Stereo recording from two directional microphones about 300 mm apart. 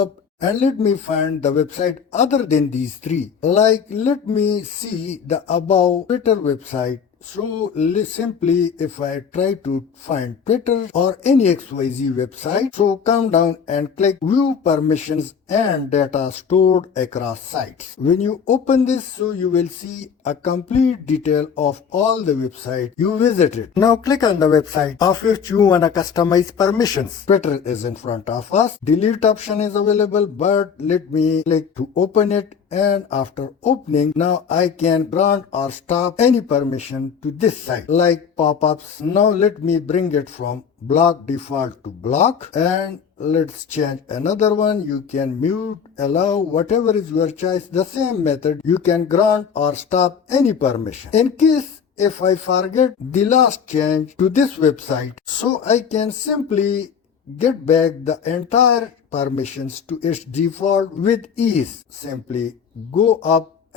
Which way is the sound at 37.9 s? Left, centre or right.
Left.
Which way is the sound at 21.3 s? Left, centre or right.
Left.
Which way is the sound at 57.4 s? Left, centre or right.
Left.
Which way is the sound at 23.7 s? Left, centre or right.
Centre.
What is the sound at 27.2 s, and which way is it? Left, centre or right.
Speech, left.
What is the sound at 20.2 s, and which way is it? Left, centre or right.
Speech, left.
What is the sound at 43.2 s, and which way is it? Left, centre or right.
Speech, left.